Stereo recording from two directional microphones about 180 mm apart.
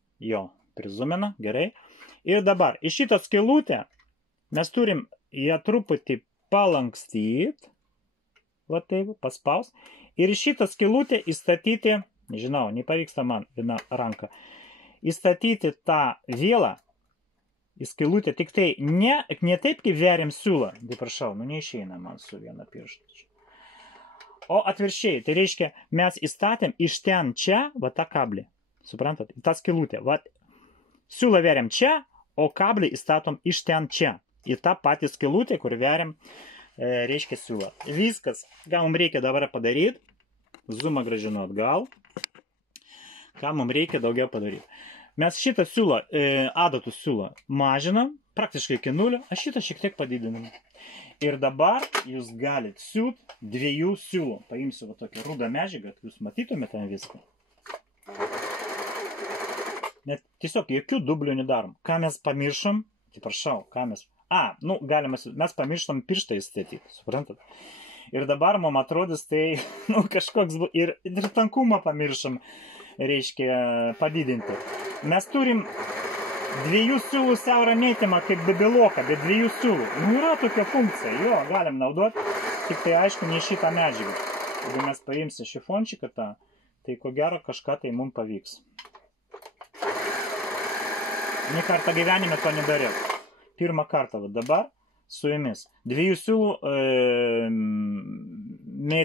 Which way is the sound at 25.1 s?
40° left (ahead or behind).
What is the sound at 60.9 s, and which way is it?
Speech, 40° left (ahead or behind).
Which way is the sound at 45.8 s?
30° left (ahead or behind).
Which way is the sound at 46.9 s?
45° left (ahead or behind).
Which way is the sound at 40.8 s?
35° left (ahead or behind).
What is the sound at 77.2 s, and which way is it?
Speech, 40° left (ahead or behind).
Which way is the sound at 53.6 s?
55° left (ahead or behind).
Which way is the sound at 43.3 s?
45° left (ahead or behind).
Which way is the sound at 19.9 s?
30° left (ahead or behind).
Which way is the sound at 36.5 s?
55° left (ahead or behind).